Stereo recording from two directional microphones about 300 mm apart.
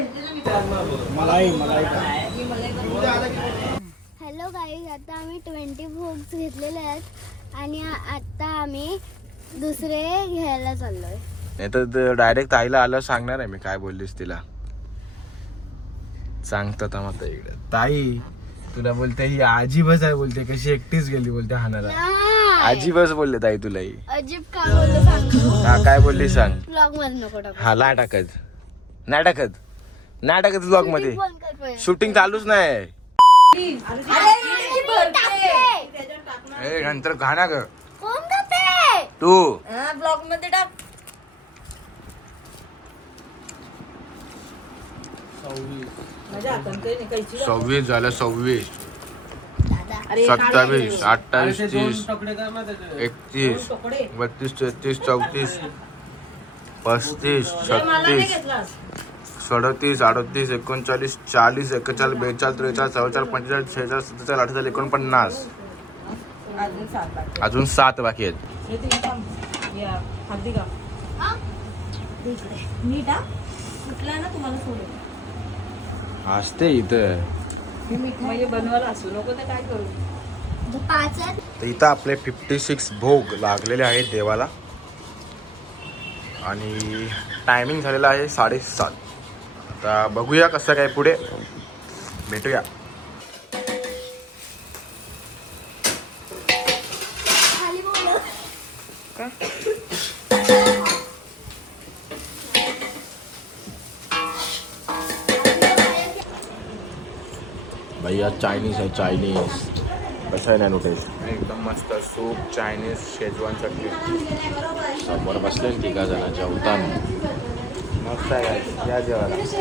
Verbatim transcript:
Hello guys, आता आम्ही twenty books घेतलेले आहेत आणि आता आम्ही दुसरे घ्यायला चाललोय. नाही तर डायरेक्ट ताईला आलं सांगणार आहे मी काय बोललीस तिला. सांगतात आता इकडे ताई तुला बोलते ही आजी बस आहे बोलते, कशी एकटीच गेली बोलते हाणाला. आजी बस बोलले ताई तुला ही अजीब काय बोलले सांग. हा काय बोलली सांग. ब्लॉग मध्ये नको टाक. हा ला टाकत नाही टाकत नाही टाकत ब्लॉग मध्ये. शूटिंग चालूच नाही. नंतर घाणा ग तू ब्लॉग मध्ये टाक. सव्वीस झालं सव्वीस सत्तावीस अठ्ठावीस तीस एकतीस बत्तीस तेहतीस चौतीस पस्तीस छत्तीस सदतीस अडतीस एकोणचाळीस चाळीस एक्केचाळीस बेचाळीस त्रेचाळीस चव्वेचाळीस पंचेचाळीस शेहेचाळीस सत्तेचाळीस अठ्ठेचाळीस एकोणपन्नास. अजून सात बाकी आहेत. असते इथं इथं आपले फिफ्टी सिक्स भोग लागलेले आहेत देवाला आणि टायमिंग झालेला आहे साडेसात. आता बघूया कसं काय पुढे भेटूया. भैया चायनीज आहे चायनीज. कसं आहे ना नोटेस एकदम मस्त सूप चायनीज शेजवान चटणी. समोर बसले तिघा जण जेवताना मस्त आहे या जेवायला.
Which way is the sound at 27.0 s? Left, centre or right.
Centre.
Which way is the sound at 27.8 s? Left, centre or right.
Left.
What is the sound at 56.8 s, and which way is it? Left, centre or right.
Speech, centre.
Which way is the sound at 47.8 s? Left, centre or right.
Centre.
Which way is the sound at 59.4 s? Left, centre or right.
Centre.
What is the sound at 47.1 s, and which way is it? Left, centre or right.
Speech, centre.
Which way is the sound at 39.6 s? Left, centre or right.
Centre.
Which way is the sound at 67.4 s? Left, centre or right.
Centre.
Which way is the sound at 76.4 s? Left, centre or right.
Centre.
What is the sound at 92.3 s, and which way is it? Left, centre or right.
Speech, centre.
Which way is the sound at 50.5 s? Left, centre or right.
Centre.